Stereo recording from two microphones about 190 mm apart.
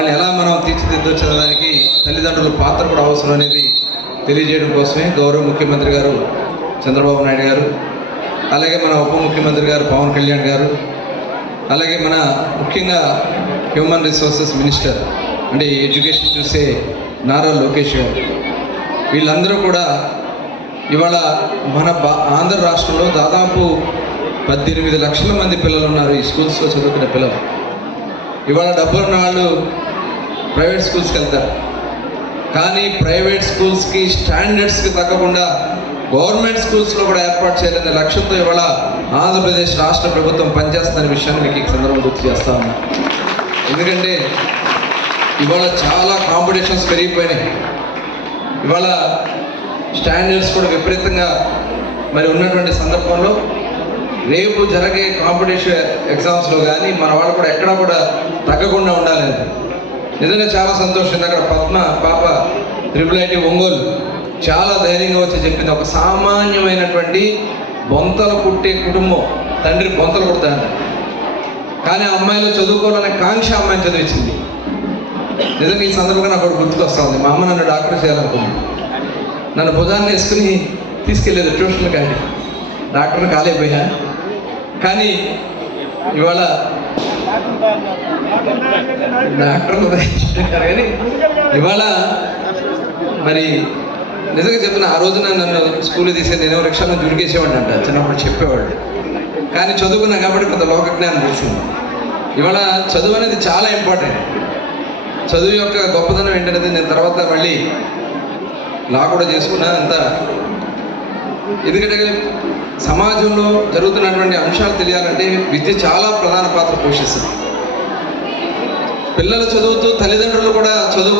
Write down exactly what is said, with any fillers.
ఎలా మనం తీర్చిదిద్దొచ్చడానికి తల్లిదండ్రుల పాత్ర కూడా అవసరం అనేది తెలియజేయడం కోసమే గౌరవ ముఖ్యమంత్రి గారు చంద్రబాబు నాయుడు గారు, అలాగే మన ఉప ముఖ్యమంత్రి గారు పవన్ కళ్యాణ్ గారు, అలాగే మన ముఖ్యంగా హ్యూమన్ రిసోర్సెస్ మినిస్టర్ అంటే ఎడ్యుకేషన్ చూసే నారా లోకేష్ గారు, వీళ్ళందరూ కూడా ఇవాళ మన బా ఆంధ్ర రాష్ట్రంలో దాదాపు పద్దెనిమిది లక్షల మంది పిల్లలు ఉన్నారు ఈ స్కూల్స్లో చదువుకునే పిల్లలు. ఇవాళ డబ్బులు ఉన్న వాళ్ళు ప్రైవేట్ స్కూల్స్కి వెళ్తారు, కానీ ప్రైవేట్ స్కూల్స్కి స్టాండర్డ్స్కి తగ్గకుండా గవర్నమెంట్ స్కూల్స్లో కూడా ఏర్పాటు చేయాలనే లక్ష్యంతో ఇవాళ ఆంధ్రప్రదేశ్ రాష్ట్ర ప్రభుత్వం పనిచేస్తున్న విషయాన్ని మీకు ఈ సందర్భంగా గుర్తు చేస్తా ఉన్నా. ఎందుకంటే ఇవాళ చాలా కాంపిటీషన్స్ పెరిగిపోయినాయి, ఇవాళ స్టాండర్డ్స్ కూడా విపరీతంగా మరి ఉన్నటువంటి సందర్భంలో రేపు జరిగే కాంపిటీషన్ ఎగ్జామ్స్లో కానీ మన వాళ్ళు కూడా ఎక్కడా కూడా తగ్గకుండా ఉండాలని నిజంగా చాలా సంతోషం. అక్కడ పద్మ పాప ట్రిపుల్ ఐటీ ఒంగోలు చాలా ధైర్యంగా వచ్చి చెప్పింది. ఒక సామాన్యమైనటువంటి బొంతలు కుట్టే కుటుంబం, తండ్రి బొంతలు కుడతాడు, కానీ అమ్మాయిలు చదువుకోవాలనే కాంక్ష అమ్మాయిని చదివించింది. నిజంగా ఈ సందర్భంగా నాకు గుర్తుకొస్తా ఉంది. మా అమ్మ నన్ను డాక్టర్ చేయాలనుకుంది, నన్ను భుజాన్ని వేసుకుని తీసుకెళ్ళేది ట్యూషన్, కానీ డాక్టర్ని కాలేకపోయా. కానీ ఇవాళ డాక్టర్లు కానీ ఇవాళ మరి నిజంగా చెప్తున్నా, ఆ రోజున నన్ను స్కూల్కి తీసేది నేను రిక్షాలో దురికేసేవాడిని అంట, చిన్నప్పుడు చెప్పేవాళ్ళు. కానీ చదువుకున్నా కాబట్టి కొంత లోక జ్ఞానం తెలిసింది. ఇవాళ చదువు అనేది చాలా ఇంపార్టెంట్. చదువు యొక్క గొప్పతనం ఏంటనేది నేను తర్వాత మళ్ళీ లా కూడా చేసుకున్నా అంత. ఎందుకంటే సమాజంలో జరుగుతున్నటువంటి అంశాలు తెలియాలంటే విద్య చాలా ప్రధాన పాత్ర పోషిస్తుంది. పిల్లలు చదువుతూ తల్లిదండ్రులు కూడా చదువు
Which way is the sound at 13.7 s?
65° right (ahead or behind).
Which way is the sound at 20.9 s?
65° right (ahead or behind).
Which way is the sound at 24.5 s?
65° right (ahead or behind).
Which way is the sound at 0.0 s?
65° right (ahead or behind).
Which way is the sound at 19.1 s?
70° right (ahead or behind).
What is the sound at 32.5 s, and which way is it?
A man's voice, 65° right (ahead or behind).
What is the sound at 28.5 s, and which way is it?
A man's voice, 65° right (ahead or behind).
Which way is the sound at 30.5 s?
65° right (ahead or behind).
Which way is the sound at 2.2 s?
65° right (ahead or behind).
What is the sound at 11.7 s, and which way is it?
A man's voice, 70° right (ahead or behind).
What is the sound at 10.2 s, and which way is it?
A man's voice, 70° right (ahead or behind).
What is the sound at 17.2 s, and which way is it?
A man's voice, 70° right (ahead or behind).